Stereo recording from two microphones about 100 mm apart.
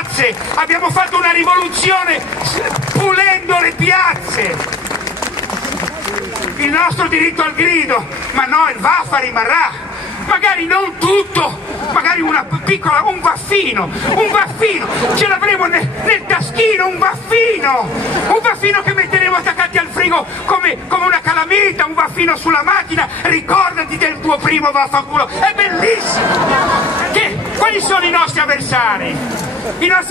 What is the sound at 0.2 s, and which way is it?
A man's voice, 15° left (ahead or behind).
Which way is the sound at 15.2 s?
15° left (ahead or behind).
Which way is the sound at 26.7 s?
15° left (ahead or behind).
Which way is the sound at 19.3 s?
15° left (ahead or behind).